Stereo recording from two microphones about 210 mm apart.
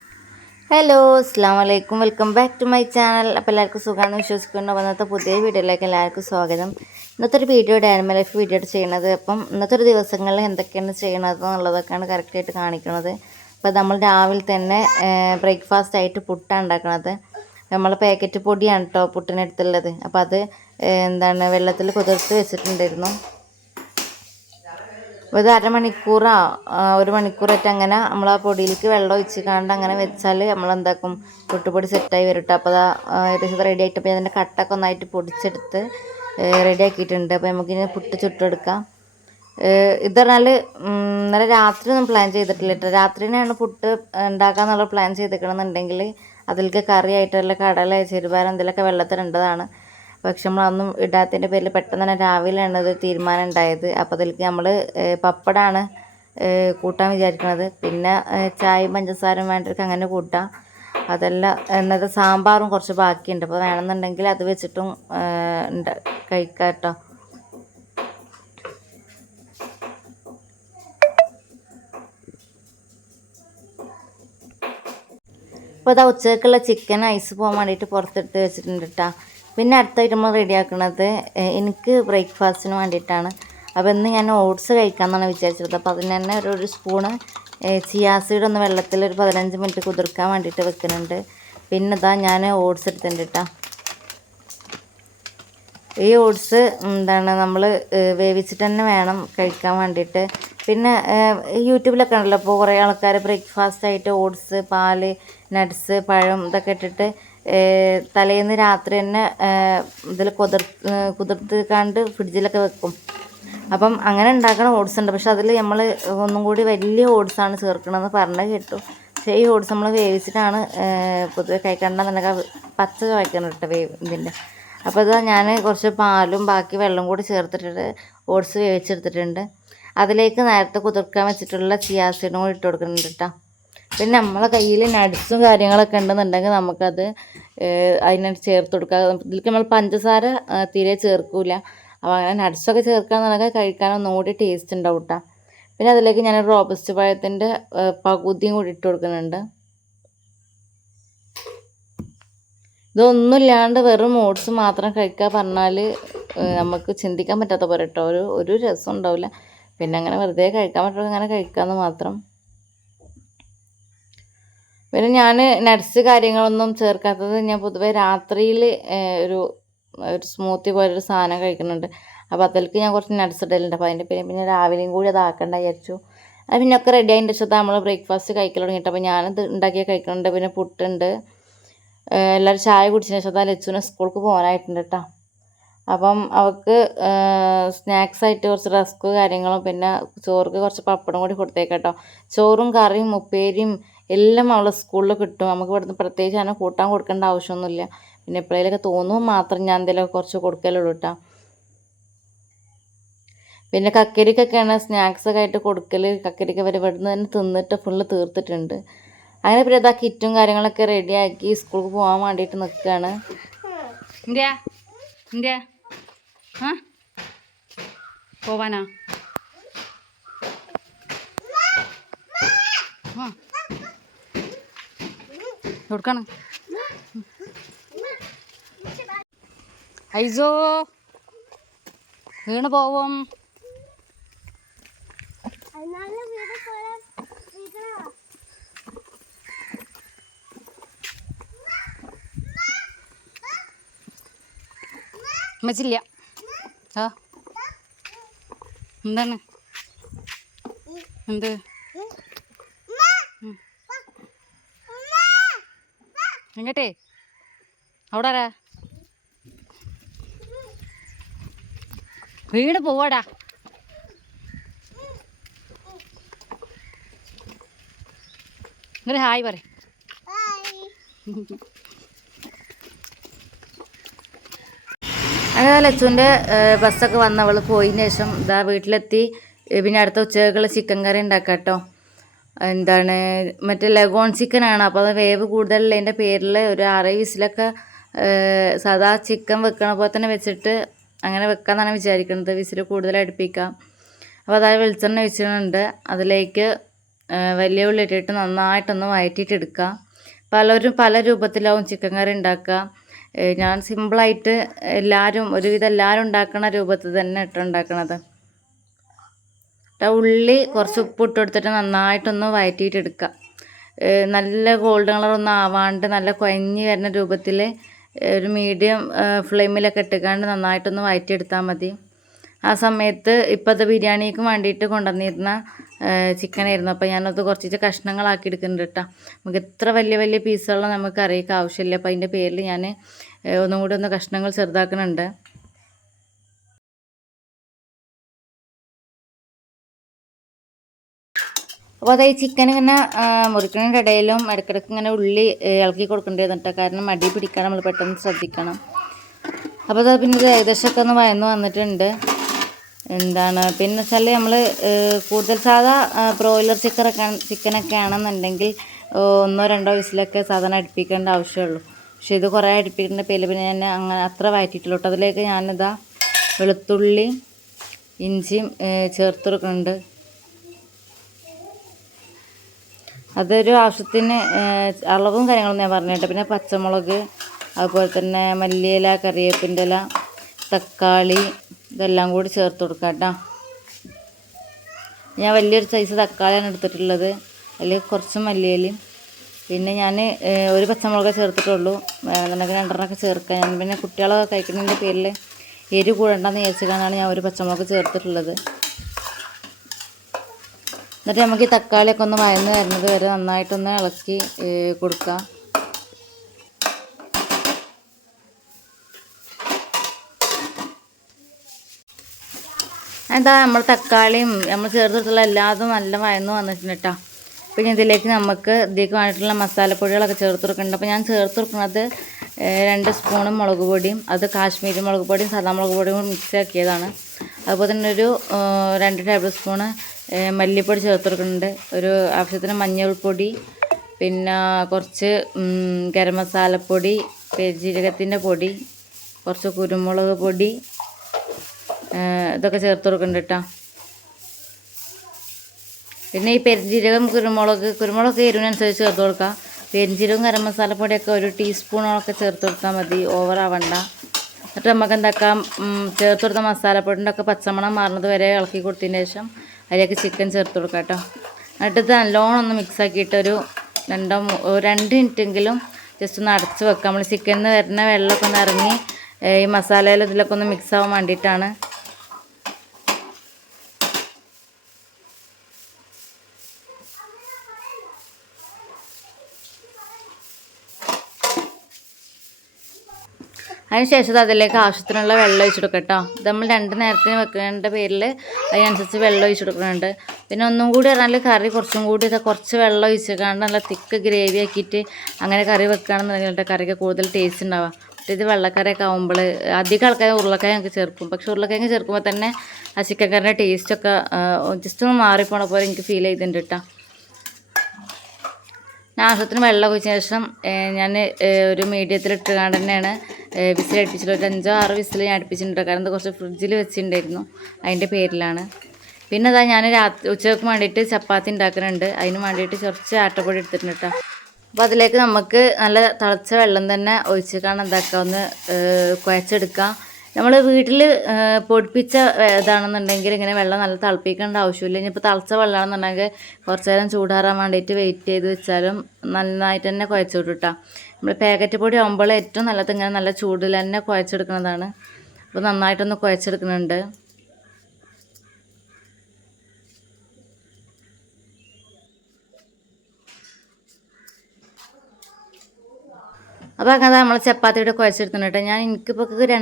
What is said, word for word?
Hello അസ്സലാമു അലൈക്കും, welcome back to my channel. അപ്പോൾ എല്ലാവർക്കും സുഖമാണെന്ന് വിശ്വസിക്കുന്നു. വന്നത്തെ പുതിയ വീഡിയോയിലേക്ക് എല്ലാവർക്കും സ്വാഗതം. ഇന്നത്തെ ഒരു വീഡിയോ ഡാനിമൽ ലൈഫ് വീഡിയോ ചെയ്യുന്നത്. അപ്പം ഇന്നത്തെ ഒരു ദിവസങ്ങളിൽ എന്തൊക്കെയാണ് ചെയ്യണത് എന്നുള്ളതൊക്കെയാണ് കറക്റ്റായിട്ട് കാണിക്കുന്നത്. അപ്പോൾ നമ്മൾ രാവിലെ തന്നെ ബ്രേക്ക്ഫാസ്റ്റ് ആയിട്ട് പുട്ടാണ് ഉണ്ടാക്കുന്നത്. നമ്മൾ പാക്കറ്റ് പൊടിയാണ് കേട്ടോ പുട്ടിനെടുത്തുള്ളത്. അപ്പോൾ അത് എന്താണ് വെള്ളത്തിൽ കുതിർത്ത് വെച്ചിട്ടുണ്ടായിരുന്നു. ഒരു അരമണിക്കൂറാ ഒരു മണിക്കൂറായിട്ട് അങ്ങനെ നമ്മൾ ആ പൊടിയിലേക്ക് വെള്ളം ഒഴിച്ച് കാണ്ട് അങ്ങനെ വെച്ചാൽ നമ്മളെന്താക്കും പുട്ടുപൊടി സെറ്റായി വരും കേട്ടോ. അപ്പോൾ അത് ഏകദേശം റെഡി ആയിട്ട് അപ്പോൾ അതിൻ്റെ കട്ടൊക്കെ ഒന്നായിട്ട് പൊടിച്ചെടുത്ത് റെഡി ആക്കിയിട്ടുണ്ട്. അപ്പോൾ നമുക്കിനി പുട്ട് ചുട്ടെടുക്കാം. ഇത് പറഞ്ഞാൽ ഇന്നലെ രാത്രി ഒന്നും പ്ലാൻ ചെയ്തിട്ടില്ല കേട്ടോ. രാത്രിനെയാണ് പുട്ട് ഉണ്ടാക്കാന്നുള്ള പ്ലാൻ ചെയ്തിരിക്കണമെന്നുണ്ടെങ്കിൽ അതിലേക്ക് കറിയായിട്ടുള്ള കടല ചെറുപയർ എന്തെങ്കിലുമൊക്കെ വെള്ളത്തിലുണ്ടതാണ്. പക്ഷെ നമ്മളതൊന്നും ഇടാത്തതിൻ്റെ പേരിൽ പെട്ടെന്ന് തന്നെ രാവിലെയാണ് ഇത് തീരുമാനം ഉണ്ടായത്. അപ്പോൾ അതിലേക്ക് നമ്മൾ പപ്പടമാണ് കൂട്ടാൻ വിചാരിക്കുന്നത്. പിന്നെ ചായയും പഞ്ചസാരയും വേണ്ടവർക്ക് അങ്ങനെ കൂട്ടാം. അതെല്ലാം ഇന്നത്തെ സാമ്പാറും കുറച്ച് ബാക്കിയുണ്ട്. അപ്പോൾ വേണമെന്നുണ്ടെങ്കിൽ അത് വെച്ചിട്ടും കഴിക്കാം കേട്ടോ. അപ്പോൾ അതാ ഉച്ചയ്ക്കുള്ള ചിക്കൻ ഐസ് പോകാൻ വേണ്ടിയിട്ട് പുറത്തെടുത്ത് വെച്ചിട്ടുണ്ട് കേട്ടോ. പിന്നെ അടുത്തായിട്ട് നമ്മൾ റെഡിയാക്കുന്നത് എനിക്ക് ബ്രേക്ക്ഫാസ്റ്റിന് വേണ്ടിയിട്ടാണ്. അപ്പോൾ ഇന്ന് ഞാൻ ഓട്സ് കഴിക്കാമെന്നാണ് വിചാരിച്ചത്. അപ്പോൾ അതിന് തന്നെ ഒരു ഒരു സ്പൂണ് ചിയാ സീഡ് ഒന്ന് വെള്ളത്തിൽ ഒരു പതിനഞ്ച് മിനിറ്റ് കുതിർക്കാൻ വേണ്ടിയിട്ട് വെക്കുന്നുണ്ട്. പിന്നെ ഇതാ ഞാൻ ഓട്സ് എടുത്തിട്ടുണ്ട് കേട്ടോ. ഈ ഓട്സ് എന്താണ് നമ്മൾ വേവിച്ചിട്ട് തന്നെ വേണം കഴിക്കാൻ വേണ്ടിയിട്ട്. പിന്നെ യൂട്യൂബിലൊക്കെ ഉണ്ടല്ലോ ഇപ്പോൾ കുറേ ആൾക്കാർ ബ്രേക്ക്ഫാസ്റ്റായിട്ട് ഓട്സ്, പാല്, നട്ട്സ്, പഴം ഇതൊക്കെ ഇട്ടിട്ട് തലേന്ന് രാത്രി തന്നെ ഇതിൽ കുതിർ കുതിർത്ത് കണ്ട് ഫ്രിഡ്ജിലൊക്കെ വെക്കും. അപ്പം അങ്ങനെ ഉണ്ടാക്കണ ഓട്സ് ഉണ്ട്. പക്ഷെ അതിൽ നമ്മൾ ഒന്നും കൂടി വലിയ ഓട്സാണ് ചേർക്കണമെന്ന് പറഞ്ഞ് കേട്ടു. പക്ഷേ ഈ ഓട്സ് നമ്മൾ വേവിച്ചിട്ടാണ് പൊതുവെ കഴിക്കേണ്ടതെന്നുണ്ടെങ്കിൽ പച്ച കഴിക്കണം കേട്ടോ വേവ് ഇതിൻ്റെ. അപ്പോൾ ഇതാ ഞാൻ കുറച്ച് പാലും ബാക്കി വെള്ളം കൂടി ചേർത്തിട്ട് ഓട്സ് വേവിച്ചെടുത്തിട്ടുണ്ട്. അതിലേക്ക് നേരത്തെ കുതിർക്കാൻ വെച്ചിട്ടുള്ള ചിയാ സീഡും കൂടി ഇട്ട് കൊടുക്കുന്നുണ്ട് കേട്ടോ. പിന്നെ നമ്മളെ കയ്യിൽ നട്ട്സും കാര്യങ്ങളൊക്കെ ഉണ്ടെന്നുണ്ടെങ്കിൽ നമുക്കത് അതിനകത്ത് ചേർത്ത് കൊടുക്കാം. ഇതിലേക്ക് നമ്മൾ പഞ്ചസാര തീരെ ചേർക്കില്ല. അപ്പോൾ അങ്ങനെ നട്ട്സൊക്കെ ചേർക്കാമെന്നുണ്ടെങ്കിൽ കഴിക്കാനൊന്നും കൂടി ടേസ്റ്റ് ഉണ്ടാവും കേട്ടോ. പിന്നെ അതിലേക്ക് ഞാൻ റോബസ്റ്റ് പഴത്തിൻ്റെ പകുതിയും കൂടി ഇട്ട് കൊടുക്കുന്നുണ്ട്. ഇതൊന്നുമില്ലാണ്ട് വെറും ഓട്സ് മാത്രം കഴിക്കുക പറഞ്ഞാൽ നമുക്ക് ചിന്തിക്കാൻ പറ്റാത്ത പോലെ കേട്ടോ. ഒരു ഒരു രസം ഉണ്ടാവില്ല. പിന്നെ അങ്ങനെ വെറുതെ കഴിക്കാൻ പറ്റുമ്പോൾ അങ്ങനെ കഴിക്കാമെന്ന് മാത്രം. പിന്നെ ഞാൻ നട്ട്സ് കാര്യങ്ങളൊന്നും ചേർക്കാത്തത് ഞാൻ പൊതുവെ രാത്രിയിൽ ഒരു ഒരു സ്മൂത്തി പോലൊരു സാധനം കഴിക്കുന്നുണ്ട്. അപ്പോൾ അതിലേക്ക് ഞാൻ കുറച്ച് നട്ട്സ് ഇടലുണ്ട്. അപ്പോൾ അതിൻ്റെ പിന്നെ പിന്നെ രാവിലെയും കൂടി അതാക്കണ്ട വിചാരിച്ചു. അത് പിന്നെ ഒക്കെ റെഡി ആയതിൻ്റെ ശേഷം നമ്മൾ ബ്രേക്ക്ഫാസ്റ്റ് കഴിക്കൽ തുടങ്ങിയിട്ട് അപ്പോൾ ഞാനത് ഉണ്ടാക്കിയാൽ കഴിക്കുന്നുണ്ട്. പിന്നെ പുട്ടുണ്ട്. എല്ലാവരും ചായ കുടിച്ചതിന് ശേഷം ലച്ചുവിനെ സ്കൂൾക്ക് പോകാനായിട്ടുണ്ട് കേട്ടോ. അപ്പം അവൾക്ക് സ്നാക്സായിട്ട് കുറച്ച് റസ്ക് കാര്യങ്ങളും പിന്നെ ചോർക്ക് കുറച്ച് പപ്പടം കൂടി കൊടുത്തേക്കാം കേട്ടോ. ചോറും കറിയും ഉപ്പേരിയും എല്ലാം അവളെ സ്കൂളിൽ കിട്ടും. നമുക്ക് ഇവിടുന്ന് പ്രത്യേകിച്ച് അങ്ങനെ കൂട്ടാൻ കൊടുക്കേണ്ട ആവശ്യമൊന്നുമില്ല. പിന്നെ എപ്പോഴേലൊക്കെ തോന്നുമ്പോൾ മാത്രം ഞാൻ എന്തെങ്കിലുമൊക്കെ കുറച്ച് കൊടുക്കലുള്ളൂ കേട്ടോ. പിന്നെ കക്കരിക്കൊക്കെയാണ് സ്നാക്സൊക്കെ ആയിട്ട് കൊടുക്കൽ. കക്കരിക്ക വരെ ഇവിടുന്ന് തന്നെ തിന്നിട്ട് ഫുള്ള് തീർത്തിട്ടുണ്ട്. അങ്ങനെ പിന്നെ ഇതാ കിറ്റും കാര്യങ്ങളൊക്കെ റെഡിയാക്കി സ്കൂൾക്ക് പോകാൻ വേണ്ടിയിട്ട് നിൽക്കുകയാണ്. ഇന്ത്യ ആ പോവാനാ ആ കൊടുക്കണം ഐസോ വീണ് പോവും. മച്ചില്ല ആ എന്താണ് എന്ത് എങ്ങോട്ടേ അവിടെ ആരാ വീട് പോവാടാ. ഇങ്ങനെ ഹായ് പറ. അങ്ങനെ ലച്ചുവിൻ്റെ ബസ്സൊക്കെ വന്ന് അവൾ പോയതിന് ശേഷം ഇതാ വീട്ടിലെത്തി. പിന്നെ അടുത്ത ഉച്ചക്കുള്ള ചിക്കൻ കറി ഉണ്ടാക്കാം കേട്ടോ. എന്താണ് മറ്റേ ലഗോൺ ചിക്കനാണ്. അപ്പോൾ അത് വേവ് കൂടുതലുള്ളതിൻ്റെ പേരിൽ ഒരു ആറ് വിസിലൊക്കെ സാധാ ചിക്കൻ വെക്കണ പോലെ തന്നെ വെച്ചിട്ട് അങ്ങനെ വെക്കാമെന്നാണ് വിചാരിക്കുന്നത്. വിസിൽ കൂടുതൽ അടുപ്പിക്കാം. അപ്പോൾ അതായത് വെളിച്ചെണ്ണ ഒഴിച്ചിട്ടുണ്ട്. അതിലേക്ക് വലിയ ഉള്ളി ഇട്ടിട്ട് നന്നായിട്ടൊന്ന് വഴറ്റിയിട്ടെടുക്കുക. പലരും പല രൂപത്തിലാവും ചിക്കൻ കറി ഉണ്ടാക്കുക. ഞാൻ സിമ്പിളായിട്ട് എല്ലാവരും ഒരുവിധം എല്ലാവരും ഉണ്ടാക്കുന്ന രൂപത്തിൽ തന്നെ ഇട്ട് ഉണ്ടാക്കണത്. ഉള്ളി കുറച്ച് ഉപ്പ് ഇട്ട് കൊടുത്തിട്ട് നന്നായിട്ടൊന്ന് വഴറ്റിയിട്ടെടുക്കുക. നല്ല ഗോൾഡൻ കളറൊന്നും ആവാണ്ട് നല്ല കുഴഞ്ഞ് വരുന്ന രൂപത്തിൽ ഒരു മീഡിയം ഫ്ലെയിമിലൊക്കെ ഇട്ടുകൊണ്ട് നന്നായിട്ടൊന്ന് വഴറ്റിയെടുത്താൽ മതി. ആ സമയത്ത് ഇപ്പോഴത്തെ ബിരിയാണിക്ക് വേണ്ടിയിട്ട് കൊണ്ടുവന്നിരുന്ന ചിക്കനായിരുന്നു. അപ്പോൾ ഞാനത് കുറച്ച് കഷ്ണങ്ങളാക്കി എടുക്കുന്നുണ്ട് കേട്ടോ. നമുക്ക് ഇത്ര വലിയ വലിയ പീസുകളൊന്നും നമുക്ക് അറിയിക്കാൻ ആവശ്യമില്ല. അപ്പോൾ അതിൻ്റെ പേരിൽ ഞാൻ ഒന്നും കൂടി ഒന്ന് കഷ്ണങ്ങൾ ചെറുതാക്കുന്നുണ്ട്. അപ്പോൾ അത് ഈ ചിക്കൻ ഇങ്ങനെ മുറിക്കുന്നതിൻ്റെ ഇടയിലും ഇടയ്ക്കിടയ്ക്ക് ഇങ്ങനെ ഉള്ളി ഇളക്കി കൊടുക്കേണ്ടത്. കാരണം മടി പിടിക്കാൻ നമ്മൾ പെട്ടെന്ന് ശ്രദ്ധിക്കണം. അപ്പോൾ അത് പിന്നെ ഇത് ഏകദേശമൊക്കെ ഒന്ന് വയന്ന് വന്നിട്ടുണ്ട്. എന്താണ് പിന്നെ വെച്ചാൽ നമ്മൾ കൂടുതൽ സാധാ ബ്രോയിലർ ചിക്കനൊക്കെ ചിക്കനൊക്കെ ആണെന്നുണ്ടെങ്കിൽ ഒന്നോ രണ്ടോ വിസിലൊക്കെ സാധാരണ അടുപ്പിക്കേണ്ട ആവശ്യമുള്ളൂ. പക്ഷെ ഇത് കുറേ അടുപ്പിക്കേണ്ട പേരിൽ പിന്നെ ഞാൻ അങ്ങനെ അത്ര വഴറ്റിയിട്ടുള്ളൂ. അതിലേക്ക് ഞാനിതാ വെളുത്തുള്ളി ഇഞ്ചിയും ചേർത്ത് കൊടുക്കുന്നുണ്ട്. അതൊരു ആവശ്യത്തിന് അളവും കാര്യങ്ങളൊന്നും ഞാൻ പറഞ്ഞിട്ട്. പിന്നെ പച്ചമുളക്, അതുപോലെ തന്നെ മല്ലിയില, കറിവേപ്പിൻ്റെ ഇല, തക്കാളി ഇതെല്ലാം കൂടി ചേർത്ത് കൊടുക്കാം കേട്ടോ. ഞാൻ വലിയൊരു സൈസ് തക്കാളിയാണ് എടുത്തിട്ടുള്ളത്. അതിൽ കുറച്ച് മല്ലിയിലയും പിന്നെ ഞാൻ ഒരു പച്ചമുളക് ചേർത്തിട്ടുള്ളൂ. വേണമെന്നുണ്ടെങ്കിൽ രണ്ടെണ്ണമൊക്കെ ചേർക്കാം. ഞാൻ പിന്നെ കുട്ടികളൊക്കെ കഴിക്കുന്നതിൻ്റെ പേരിൽ എരി കൂടണ്ടെന്ന് വിചാരിച്ചിട്ടാണ് ഞാൻ ഒരു പച്ചമുളക് ചേർത്തിട്ടുള്ളത്. എന്നിട്ട് നമുക്ക് ഈ തക്കാളിയൊക്കെ ഒന്ന് വഴന്ന് വരുന്നത് വരെ നന്നായിട്ടൊന്ന് ഇളക്കി കൊടുക്കാം. എന്താ നമ്മൾ തക്കാളിയും നമ്മൾ ചേർത്തിട്ടുള്ള എല്ലാതും നല്ല വഴന്ന് വന്നിട്ടുണ്ട് കേട്ടോ. പിന്നെ ഇതിലേക്ക് നമുക്ക് ഇതിലേക്ക് വേണ്ടിയിട്ടുള്ള മസാലപ്പൊടികളൊക്കെ ചേർത്ത് കൊടുക്കുന്നുണ്ട്. അപ്പോൾ ഞാൻ ചേർത്ത് കൊടുക്കുന്നത് രണ്ട് സ്പൂണും മുളക് പൊടിയും, അത് കാശ്മീരി മുളക് പൊടിയും സാധാ മുളക് പൊടിയും മിക്സ് ആക്കിയതാണ്. അതുപോലെ തന്നെ ഒരു രണ്ട് ടേബിൾ സ്പൂണ് മല്ലിപ്പൊടി ചേർത്ത് കൊടുക്കുന്നുണ്ട്. ഒരു ആവശ്യത്തിന് മഞ്ഞൾപ്പൊടി, പിന്നെ കുറച്ച് ഗരം മസാലപ്പൊടി, പെരുംജീരകത്തിൻ്റെ പൊടി, കുറച്ച് കുരുമുളക് പൊടി ഇതൊക്കെ ചേർത്ത് കൊടുക്കുന്നുണ്ട് കേട്ടോ. പിന്നെ ഈ പെരുംജീരകം കുരുമുളക് കുരുമുളക് എരിവിനനുസരിച്ച് ചേർത്ത് കൊടുക്കുക. പെരുംജീരകം ഗരം മസാലപ്പൊടിയൊക്കെ ഒരു ടീസ്പൂണൊക്കെ ചേർത്ത് കൊടുത്താൽ മതി, ഓവറാവണ്ട. എന്നിട്ട് നമുക്ക് എന്താക്കാം, ചേർത്ത് കൊടുത്ത മസാലപ്പൊടിൻ്റെ ഒക്കെ പച്ചമണം മാറുന്നത് വരെ ഇളക്കി കൊടുത്തതിന് ശേഷം അതിലേക്ക് ചിക്കൻ ചേർത്ത് കൊടുക്കാം കേട്ടോ. എന്നിട്ട് ഇത് നല്ലോണം ഒന്ന് മിക്സാക്കിയിട്ടൊരു രണ്ടോ രണ്ട് മിനിറ്റെങ്കിലും ജസ്റ്റ് ഒന്ന് അടച്ച് വെക്കാം. നമ്മൾ ചിക്കനിൽ നിന്ന് വരുന്ന വെള്ളമൊക്കെ ഒന്ന് ഇറങ്ങി ഈ മസാലയിൽ ഇതിലൊക്കെ ഒന്ന് മിക്സ് ആവാൻ വേണ്ടിയിട്ടാണ്. അതിനുശേഷം അതിലേക്ക് ആവശ്യത്തിനുള്ള വെള്ളം ഒഴിച്ചു കൊടുക്കാം കേട്ടോ. ഇത് നമ്മൾ രണ്ട് നേരത്തിന് വെക്കേണ്ട പേരിൽ അതിനനുസരിച്ച് വെള്ളം ഒഴിച്ചു കൊടുക്കുന്നുണ്ട്. പിന്നെ ഒന്നും കൂടി പറഞ്ഞാൽ കറി കുറച്ചും കൂടി ഇത് കുറച്ച് വെള്ളം ഒഴിച്ചിട്ടാണ്ട് നല്ല തിക്ക് ഗ്രേവി ആക്കിയിട്ട് അങ്ങനെ കറി വെക്കുകയാണെന്നുണ്ടെങ്കിൽ കറിക്ക് കൂടുതൽ ടേസ്റ്റ് ഉണ്ടാവുക. ഇത് വെള്ളക്കറിയൊക്കെ ആകുമ്പോൾ അധികം ആൾക്കാർ ഉരുളക്കിഴങ്ങ് ചേർക്കും. പക്ഷെ ഉരുളക്കിഴങ്ങ് ചേർക്കുമ്പോൾ തന്നെ ആ ചിക്കൻ കറിയുടെ ടേസ്റ്റൊക്കെ ജസ്റ്റ് ഒന്ന് മാറിപ്പോണ പോലെ എനിക്ക് ഫീൽ ചെയ്തിട്ടുണ്ട് കേട്ടോ. ഞാൻ ആവശ്യത്തിന് വെള്ളം ഒഴിച്ച ശേഷം ഞാൻ ഒരു മീഡിയത്തിൽ ഇട്ടുകൊണ്ട് തന്നെയാണ് വിസിൽ അടുപ്പിച്ചിട്ട് ഒരു അഞ്ചോ ആറ് വിസിൽ ഞാൻ അടുപ്പിച്ചിട്ടുണ്ട്. കാരണം ഇത് കുറച്ച് ഫ്രിഡ്ജിൽ വെച്ചിട്ടുണ്ടായിരുന്നു, അതിൻ്റെ പേരിലാണ്. പിന്നെ അതാ ഞാൻ രാത്രി ഉച്ചയ്ക്ക് വേണ്ടിയിട്ട് ചപ്പാത്തി ഉണ്ടാക്കുന്നുണ്ട്. അതിന് വേണ്ടിയിട്ട് കുറച്ച് ആട്ടപ്പൊടി എടുത്തിട്ടുണ്ട് കേട്ടോ. അപ്പോൾ അതിലേക്ക് നമുക്ക് നല്ല തിളച്ച വെള്ളം തന്നെ ഒഴിച്ചിട്ടാണ് എന്താക്കുക ഒന്ന് കുഴച്ചെടുക്കുക. നമ്മൾ വീട്ടിൽ പൊടിപ്പിച്ച ഇതാണെന്നുണ്ടെങ്കിൽ ഇങ്ങനെ വെള്ളം നല്ല തിളപ്പിക്കേണ്ട ആവശ്യമില്ല. ഇനിയിപ്പോൾ തിളച്ച വെള്ളമാണെന്നുണ്ടെങ്കിൽ കുറച്ച് നേരം ചൂടാറാൻ വേണ്ടിയിട്ട് വെയിറ്റ് ചെയ്ത് വെച്ചാലും നന്നായിട്ട് തന്നെ കുഴച്ച് വിട്ടാം. നമ്മൾ പാക്കറ്റ് പൊടി ആകുമ്പോൾ ഏറ്റവും നല്ലത് ഇങ്ങനെ നല്ല ചൂടിൽ തന്നെ കുഴച്ചെടുക്കുന്നതാണ്. അപ്പോൾ നന്നായിട്ടൊന്ന് കുഴച്ചെടുക്കുന്നുണ്ട്. അപ്പോൾ അങ്ങനെ നമ്മൾ ചപ്പാത്തിയുടെ കുഴച്ചെടുക്കുന്നുണ്ട്. ഞാൻ എനിക്കിപ്പോൾ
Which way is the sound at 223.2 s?
10° left (ahead or behind).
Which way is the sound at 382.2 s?
10° right (ahead or behind).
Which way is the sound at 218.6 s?
10° left (ahead or behind).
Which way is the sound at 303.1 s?
10° right (ahead or behind).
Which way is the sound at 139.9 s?
5° right (ahead or behind).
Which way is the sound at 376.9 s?
10° right (ahead or behind).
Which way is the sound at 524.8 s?
15° right (ahead or behind).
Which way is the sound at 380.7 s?
30° left (ahead or behind).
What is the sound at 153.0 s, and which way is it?
Speech, centre (ahead or behind).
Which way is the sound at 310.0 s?
10° right (ahead or behind).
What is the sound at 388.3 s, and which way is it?
Speech, 10° right (ahead or behind).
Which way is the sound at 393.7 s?
30° left (ahead or behind).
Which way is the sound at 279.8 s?
10° right (ahead or behind).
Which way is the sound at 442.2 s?
10° right (ahead or behind).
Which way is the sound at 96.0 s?
10° right (ahead or behind).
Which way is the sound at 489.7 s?
5° right (ahead or behind).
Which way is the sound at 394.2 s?
10° right (ahead or behind).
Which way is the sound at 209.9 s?
5° right (ahead or behind).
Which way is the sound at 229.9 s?
15° left (ahead or behind).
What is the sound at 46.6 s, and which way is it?
Speech, 15° right (ahead or behind).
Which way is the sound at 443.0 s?
10° right (ahead or behind).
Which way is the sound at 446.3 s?
5° right (ahead or behind).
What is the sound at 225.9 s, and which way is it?
Speech, 10° left (ahead or behind).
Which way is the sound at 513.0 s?
5° right (ahead or behind).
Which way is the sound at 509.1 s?
5° right (ahead or behind).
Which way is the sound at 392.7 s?
10° right (ahead or behind).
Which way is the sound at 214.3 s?
5° left (ahead or behind).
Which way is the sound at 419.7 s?
10° right (ahead or behind).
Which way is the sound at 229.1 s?
45° left (ahead or behind).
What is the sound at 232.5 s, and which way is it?
Speech, 20° left (ahead or behind).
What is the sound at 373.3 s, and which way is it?
Speech, 10° right (ahead or behind).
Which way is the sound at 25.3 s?
15° right (ahead or behind).